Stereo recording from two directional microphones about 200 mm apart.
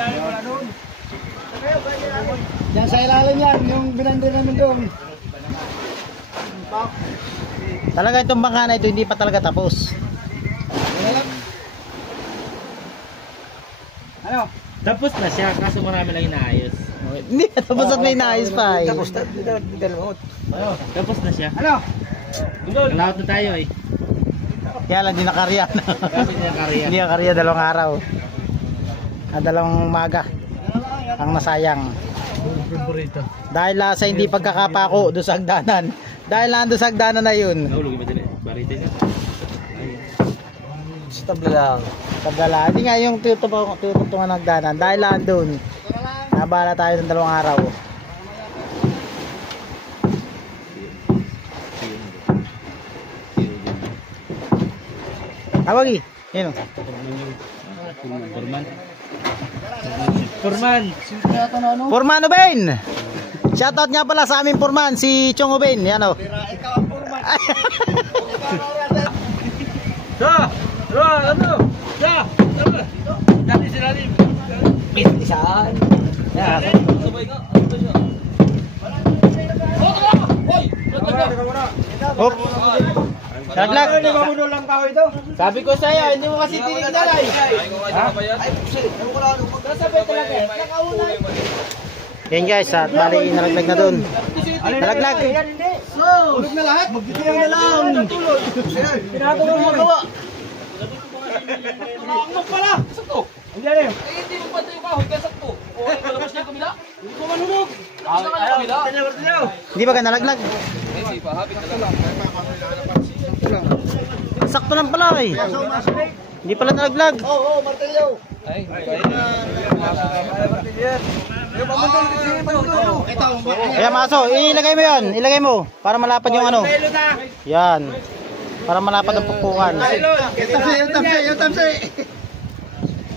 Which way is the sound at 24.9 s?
20° left (ahead or behind).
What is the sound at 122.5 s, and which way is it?
A man's voice, 55° right (ahead or behind).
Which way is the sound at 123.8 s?
5° right (ahead or behind).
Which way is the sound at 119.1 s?
60° right (ahead or behind).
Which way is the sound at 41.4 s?
55° left (ahead or behind).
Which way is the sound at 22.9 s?
50° left (ahead or behind).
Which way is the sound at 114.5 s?
10° left (ahead or behind).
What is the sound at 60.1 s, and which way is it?
Speech, 10° right (ahead or behind).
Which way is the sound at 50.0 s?
20° left (ahead or behind).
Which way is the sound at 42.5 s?
20° left (ahead or behind).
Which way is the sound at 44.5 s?
20° left (ahead or behind).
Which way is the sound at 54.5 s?
15° left (ahead or behind).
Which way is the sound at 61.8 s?
5° left (ahead or behind).